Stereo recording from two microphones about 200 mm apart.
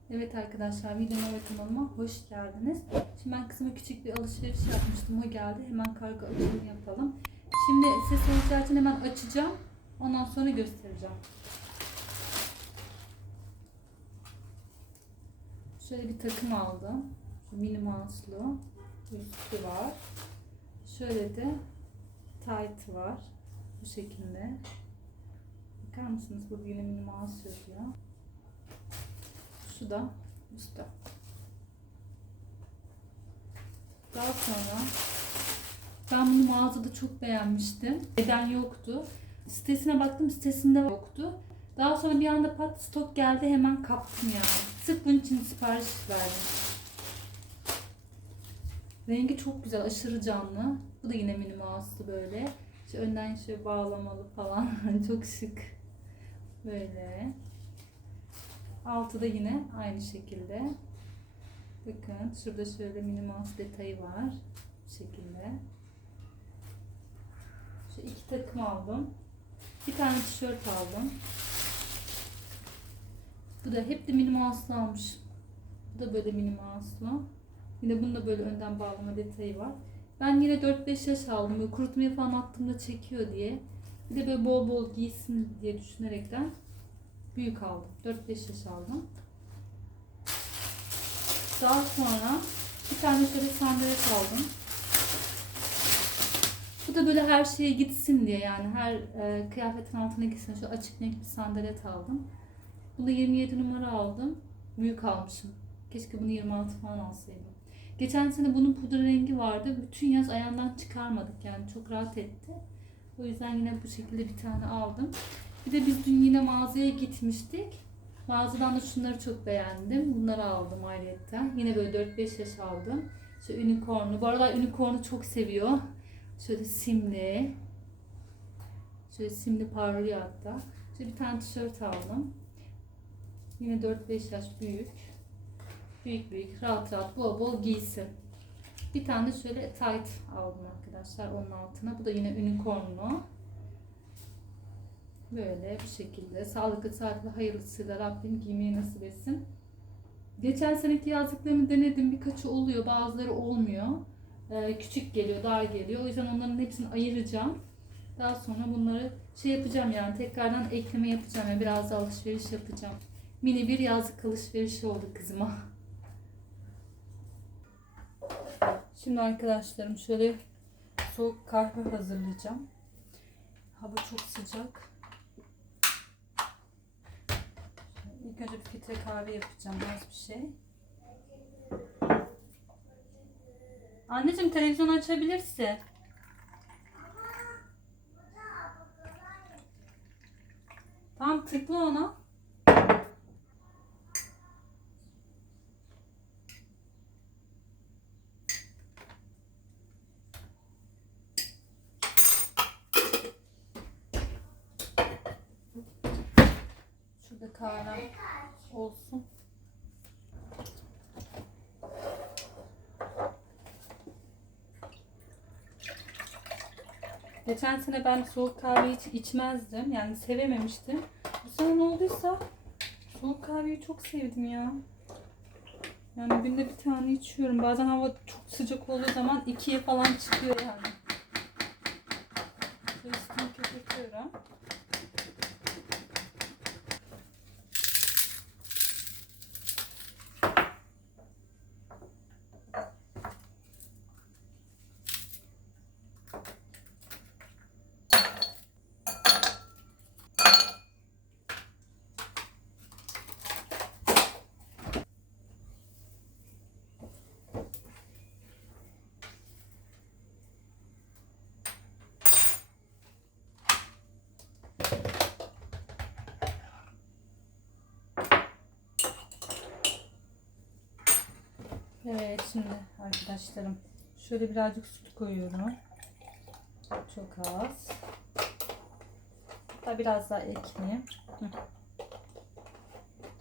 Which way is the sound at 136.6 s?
50° right (ahead or behind).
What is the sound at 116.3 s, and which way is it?
Speech, 45° right (ahead or behind).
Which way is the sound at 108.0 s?
40° right (ahead or behind).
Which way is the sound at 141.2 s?
45° right (ahead or behind).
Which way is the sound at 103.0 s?
45° right (ahead or behind).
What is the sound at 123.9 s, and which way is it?
A woman's voice, 35° right (ahead or behind).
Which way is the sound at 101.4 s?
50° right (ahead or behind).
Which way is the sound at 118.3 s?
40° right (ahead or behind).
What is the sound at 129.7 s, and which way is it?
A woman's voice, 40° right (ahead or behind).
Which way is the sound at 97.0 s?
45° right (ahead or behind).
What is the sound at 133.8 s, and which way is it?
A woman's voice, 40° right (ahead or behind).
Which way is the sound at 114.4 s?
50° right (ahead or behind).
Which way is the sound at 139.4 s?
45° right (ahead or behind).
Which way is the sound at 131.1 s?
45° right (ahead or behind).